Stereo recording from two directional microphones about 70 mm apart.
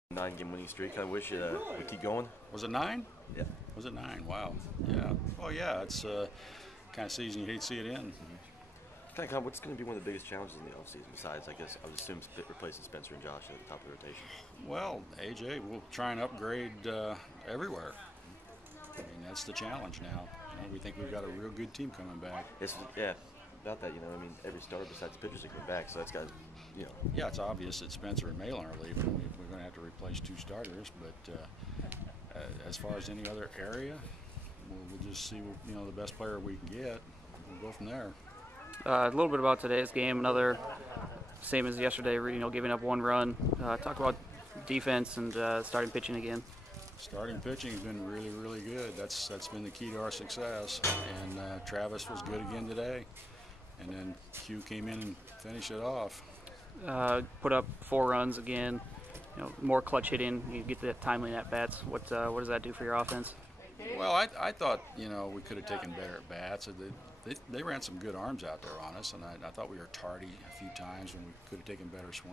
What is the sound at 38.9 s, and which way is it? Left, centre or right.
Speech, centre.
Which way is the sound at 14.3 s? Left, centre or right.
Centre.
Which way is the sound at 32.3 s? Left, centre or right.
Centre.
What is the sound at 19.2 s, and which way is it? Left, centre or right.
Speech, centre.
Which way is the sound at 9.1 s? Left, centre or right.
Left.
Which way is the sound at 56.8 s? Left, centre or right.
Centre.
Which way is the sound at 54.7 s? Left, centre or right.
Centre.